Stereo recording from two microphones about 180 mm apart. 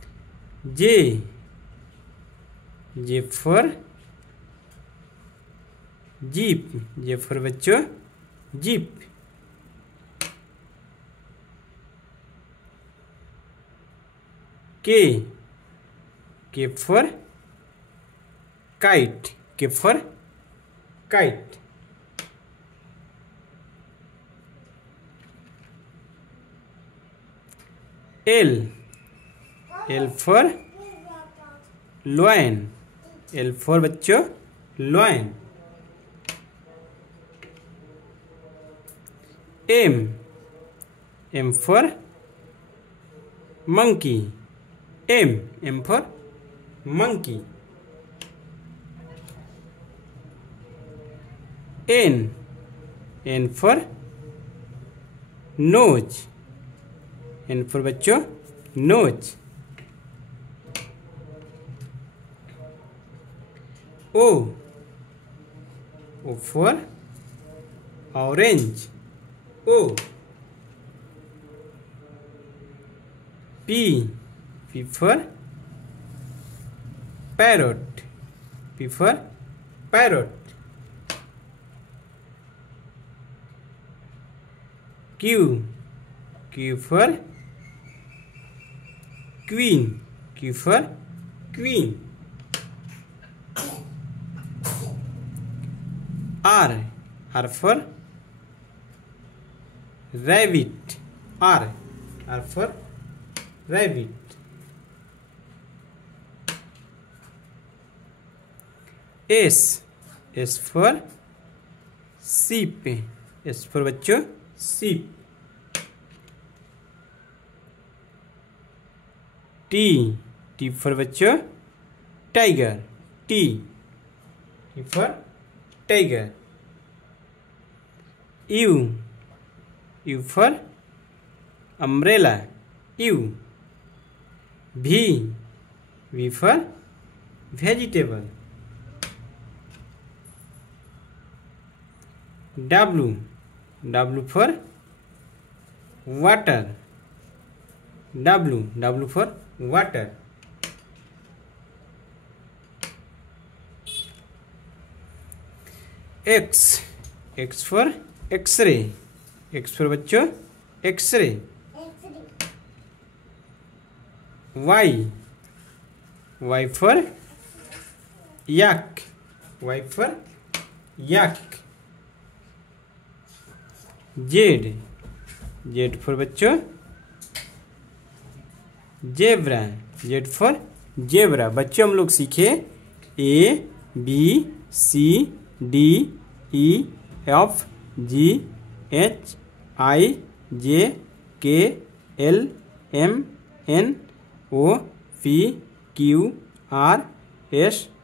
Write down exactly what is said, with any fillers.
J. J for jeep. J for बच्चों jeep. K. K for kite. K for kite. L. L for lion. L for बच्चों lion. M. M for monkey. M. M for monkey. N. N for nose. N for बच्चों nose. O. O for orange. O. P. P for parrot. P for parrot. Q. Q for queen. Q for queen. R. R for rabbit. R. R for rabbit. S. S for sheep. S for बच्चों sheep. T. T for बच्चों tiger. T. T for tiger. U. U for umbrella. U. V. V for vegetable. W. W for water. W. W for water. X. X for X-ray. X for बच्चों X-ray. Y. Y for yak. Y for yak. Z. Z for बच्चों zebra. Z for zebra. बच्चों हम लोग सीखे A, B, C, D, E, F, G, H, I, J, K, L, M, N, O, P, Q, R, S,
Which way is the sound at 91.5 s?
65° left (ahead or behind).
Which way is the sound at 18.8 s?
60° left (ahead or behind).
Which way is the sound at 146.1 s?
50° left (ahead or behind).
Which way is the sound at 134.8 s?
55° left (ahead or behind).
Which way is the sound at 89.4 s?
60° left (ahead or behind).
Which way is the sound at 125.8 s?
70° left (ahead or behind).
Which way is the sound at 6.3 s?
60° left (ahead or behind).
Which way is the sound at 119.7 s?
45° left (ahead or behind).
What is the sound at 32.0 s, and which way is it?
Speech, 55° left (ahead or behind).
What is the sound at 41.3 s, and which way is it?
Speech, 55° left (ahead or behind).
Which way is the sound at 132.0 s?
50° left (ahead or behind).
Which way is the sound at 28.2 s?
55° left (ahead or behind).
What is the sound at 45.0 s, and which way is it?
Speech, 55° left (ahead or behind).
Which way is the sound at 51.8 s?
50° left (ahead or behind).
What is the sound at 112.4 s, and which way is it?
Speech, 55° left (ahead or behind).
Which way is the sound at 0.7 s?
60° left (ahead or behind).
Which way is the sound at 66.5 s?
60° left (ahead or behind).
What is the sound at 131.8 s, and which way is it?
A man's voice, 50° left (ahead or behind).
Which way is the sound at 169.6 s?
70° left (ahead or behind).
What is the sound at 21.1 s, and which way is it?
Speech, 65° left (ahead or behind).